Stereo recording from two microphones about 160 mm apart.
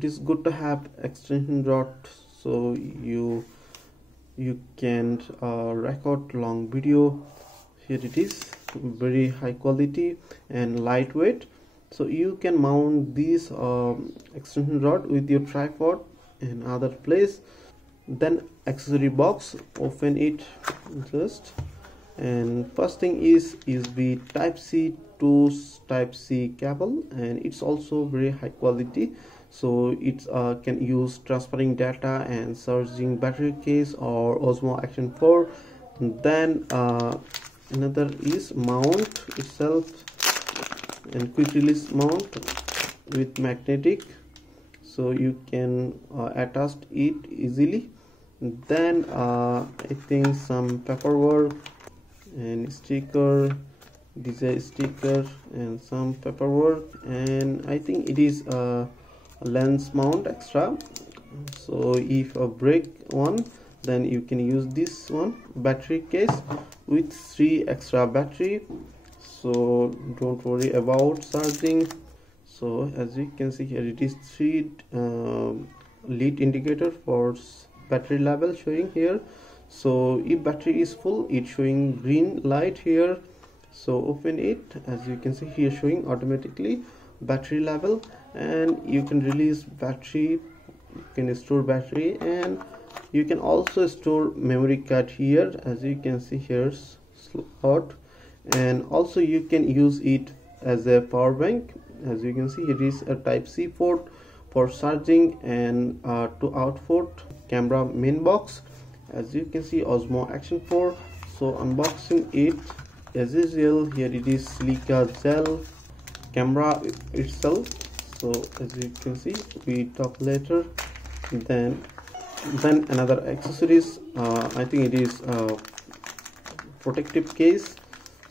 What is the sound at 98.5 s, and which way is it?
Speech, 5° left (ahead or behind).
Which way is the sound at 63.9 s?
Centre (ahead or behind).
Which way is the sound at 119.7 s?
Centre (ahead or behind).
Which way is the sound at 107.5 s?
Centre (ahead or behind).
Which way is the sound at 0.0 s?
Centre (ahead or behind).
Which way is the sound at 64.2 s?
5° left (ahead or behind).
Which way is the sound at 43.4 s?
Centre (ahead or behind).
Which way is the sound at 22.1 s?
Centre (ahead or behind).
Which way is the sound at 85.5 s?
Centre (ahead or behind).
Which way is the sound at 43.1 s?
25° right (ahead or behind).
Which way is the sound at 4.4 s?
Centre (ahead or behind).